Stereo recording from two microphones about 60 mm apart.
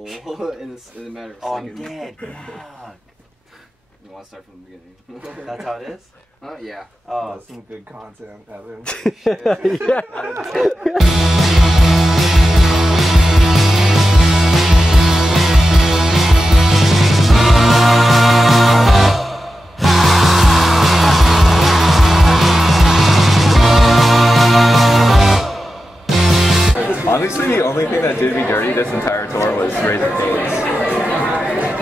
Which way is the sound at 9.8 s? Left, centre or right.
Centre.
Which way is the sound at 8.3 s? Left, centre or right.
Right.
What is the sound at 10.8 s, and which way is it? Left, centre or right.
Music, centre.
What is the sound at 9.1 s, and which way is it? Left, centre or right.
Speech, centre.